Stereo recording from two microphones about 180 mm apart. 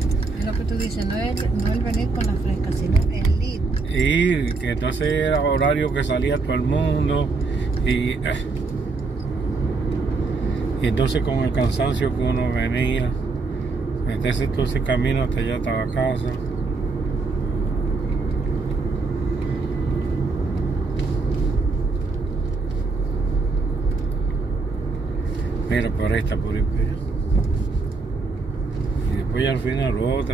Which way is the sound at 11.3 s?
70° left (ahead or behind).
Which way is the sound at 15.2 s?
90° left.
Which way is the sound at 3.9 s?
90° left.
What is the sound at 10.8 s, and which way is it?
Speech, 90° left.